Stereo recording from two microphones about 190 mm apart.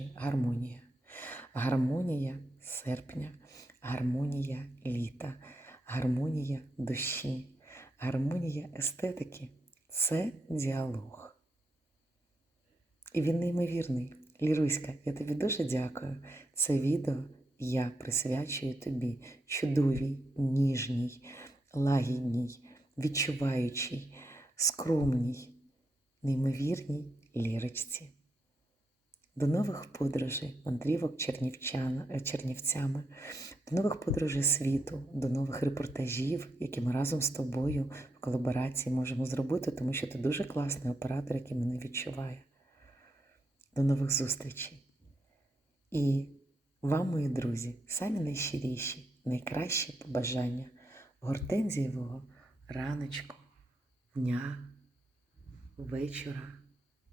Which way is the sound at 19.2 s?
15° left (ahead or behind).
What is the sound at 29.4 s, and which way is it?
Speech, 15° left (ahead or behind).